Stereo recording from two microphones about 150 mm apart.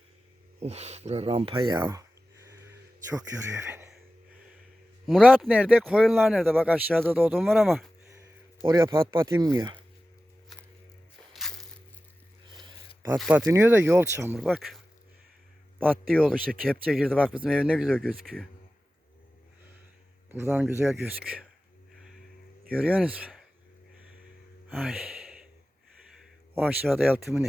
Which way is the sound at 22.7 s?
10° right (ahead or behind).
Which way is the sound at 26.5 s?
10° right (ahead or behind).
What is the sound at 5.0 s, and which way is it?
A man's voice, centre (ahead or behind).